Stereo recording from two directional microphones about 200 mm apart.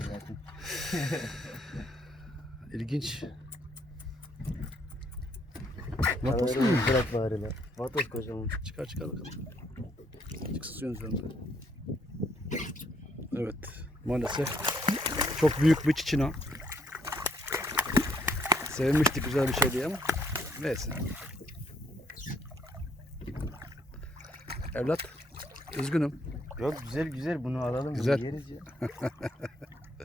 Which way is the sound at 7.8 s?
Centre (ahead or behind).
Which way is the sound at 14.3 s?
20° right (ahead or behind).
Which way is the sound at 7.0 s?
25° left (ahead or behind).